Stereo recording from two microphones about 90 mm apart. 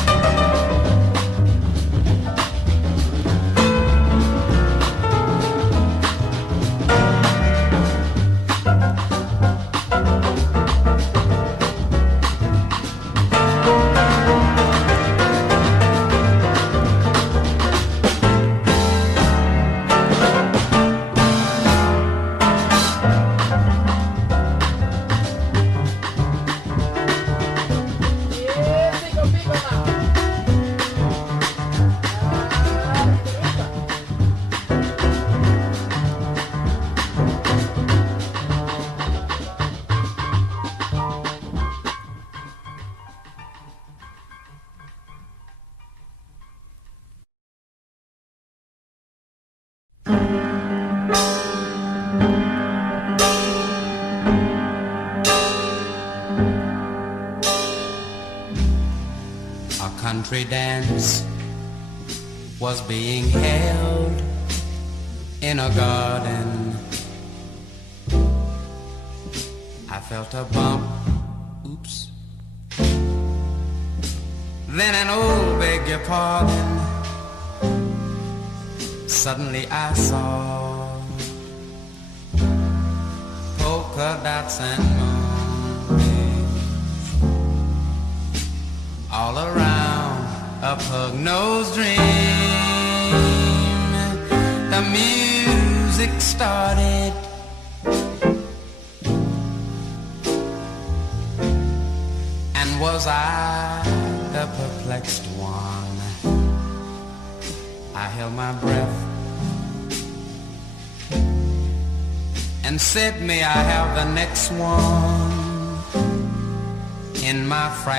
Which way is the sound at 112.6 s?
15° left (ahead or behind).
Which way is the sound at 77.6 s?
20° right (ahead or behind).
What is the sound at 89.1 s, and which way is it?
Music, 15° left (ahead or behind).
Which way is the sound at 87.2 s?
15° right (ahead or behind).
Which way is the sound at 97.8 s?
10° right (ahead or behind).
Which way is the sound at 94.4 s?
10° right (ahead or behind).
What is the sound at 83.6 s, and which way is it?
Music, 20° left (ahead or behind).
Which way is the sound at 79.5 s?
20° left (ahead or behind).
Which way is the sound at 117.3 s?
20° left (ahead or behind).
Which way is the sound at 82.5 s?
15° right (ahead or behind).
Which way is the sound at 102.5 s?
15° left (ahead or behind).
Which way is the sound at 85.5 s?
Centre (ahead or behind).